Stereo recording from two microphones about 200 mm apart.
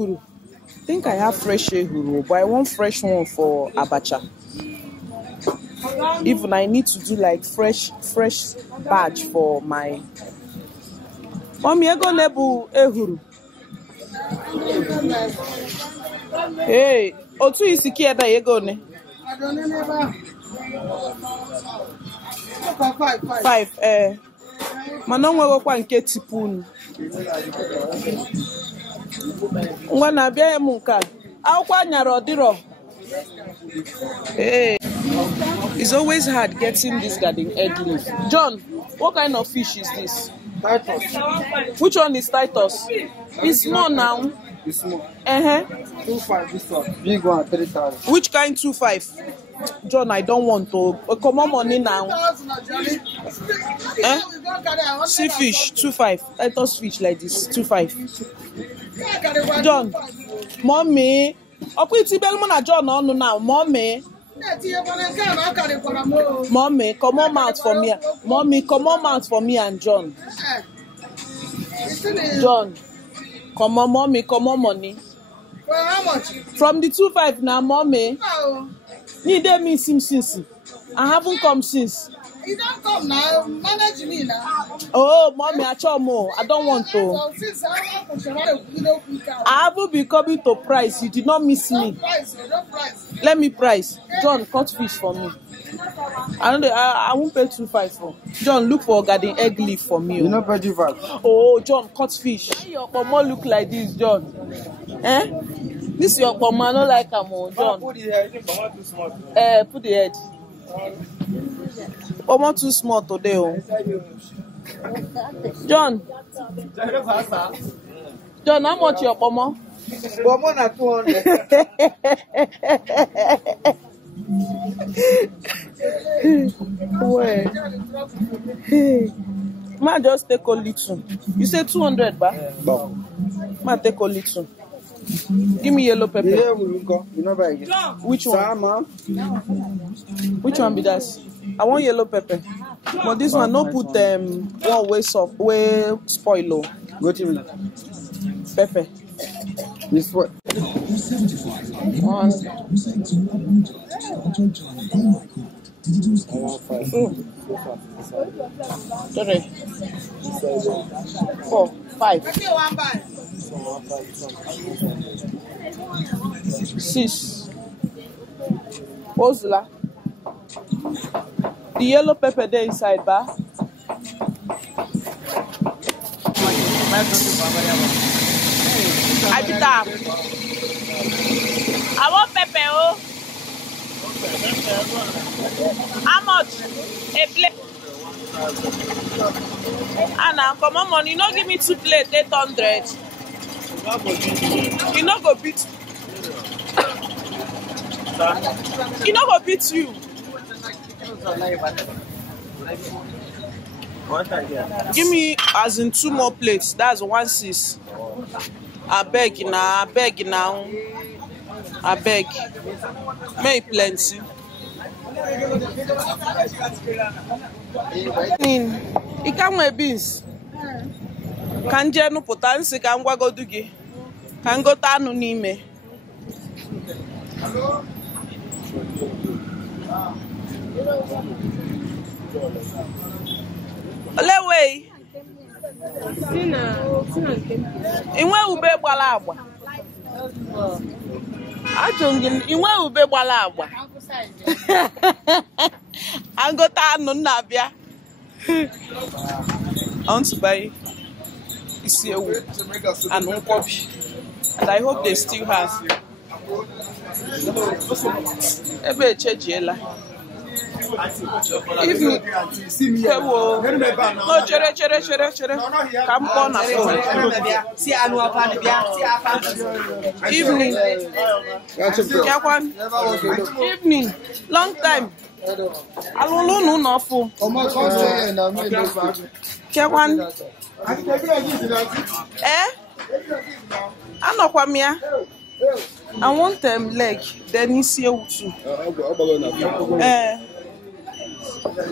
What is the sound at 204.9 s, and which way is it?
Speech, 5° right (ahead or behind).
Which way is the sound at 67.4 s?
20° left (ahead or behind).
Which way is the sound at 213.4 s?
Centre (ahead or behind).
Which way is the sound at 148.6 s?
25° left (ahead or behind).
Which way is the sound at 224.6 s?
10° right (ahead or behind).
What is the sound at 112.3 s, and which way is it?
Speech, 5° left (ahead or behind).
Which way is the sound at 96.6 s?
10° left (ahead or behind).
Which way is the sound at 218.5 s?
15° right (ahead or behind).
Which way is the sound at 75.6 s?
60° left (ahead or behind).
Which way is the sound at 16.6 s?
10° left (ahead or behind).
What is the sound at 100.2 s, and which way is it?
Speech, 15° left (ahead or behind).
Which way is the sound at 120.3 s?
35° right (ahead or behind).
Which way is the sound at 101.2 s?
15° left (ahead or behind).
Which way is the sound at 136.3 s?
40° left (ahead or behind).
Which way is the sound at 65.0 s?
55° left (ahead or behind).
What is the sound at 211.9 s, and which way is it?
Speech, 5° right (ahead or behind).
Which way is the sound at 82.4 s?
60° left (ahead or behind).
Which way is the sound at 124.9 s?
15° left (ahead or behind).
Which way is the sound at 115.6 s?
10° left (ahead or behind).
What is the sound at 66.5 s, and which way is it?
Speech, 20° left (ahead or behind).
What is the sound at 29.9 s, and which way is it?
Speech, 10° left (ahead or behind).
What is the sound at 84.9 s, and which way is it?
A man's voice, 15° left (ahead or behind).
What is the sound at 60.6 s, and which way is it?
Speech, 20° left (ahead or behind).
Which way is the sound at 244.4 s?
20° right (ahead or behind).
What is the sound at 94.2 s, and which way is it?
Speech, 15° right (ahead or behind).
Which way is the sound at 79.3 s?
25° left (ahead or behind).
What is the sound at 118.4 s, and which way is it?
Speech, centre (ahead or behind).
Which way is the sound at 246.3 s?
10° right (ahead or behind).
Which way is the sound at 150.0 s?
25° left (ahead or behind).